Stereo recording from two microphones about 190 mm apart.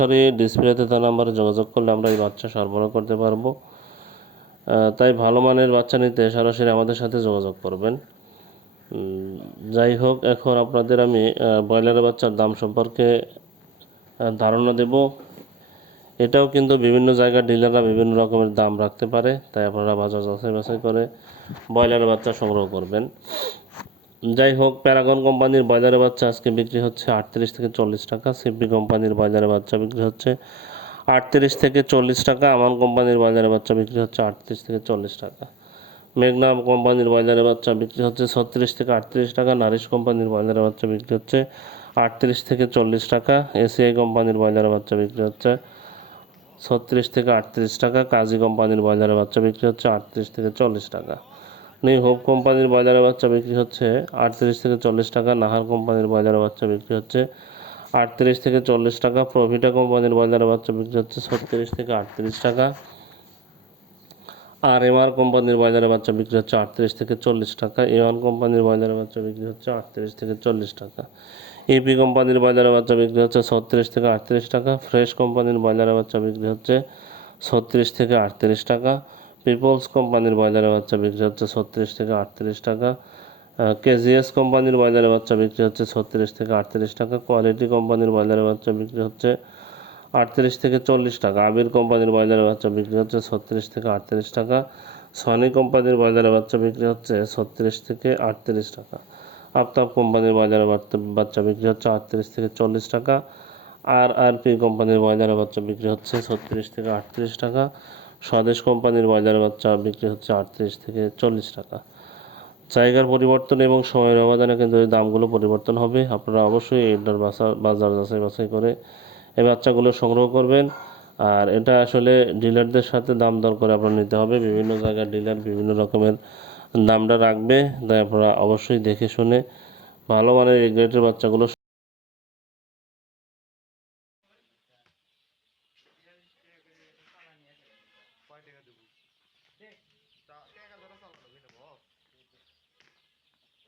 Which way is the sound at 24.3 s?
60° right (ahead or behind).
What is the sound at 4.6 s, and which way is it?
Speech, 55° right (ahead or behind).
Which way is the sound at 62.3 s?
55° right (ahead or behind).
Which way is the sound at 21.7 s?
30° right (ahead or behind).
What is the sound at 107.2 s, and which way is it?
Speech, 65° right (ahead or behind).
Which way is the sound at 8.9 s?
45° right (ahead or behind).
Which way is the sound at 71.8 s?
65° right (ahead or behind).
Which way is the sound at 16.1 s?
50° right (ahead or behind).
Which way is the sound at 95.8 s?
60° right (ahead or behind).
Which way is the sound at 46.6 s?
60° right (ahead or behind).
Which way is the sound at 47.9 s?
65° right (ahead or behind).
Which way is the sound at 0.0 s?
45° right (ahead or behind).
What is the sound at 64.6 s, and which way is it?
Speech, 70° right (ahead or behind).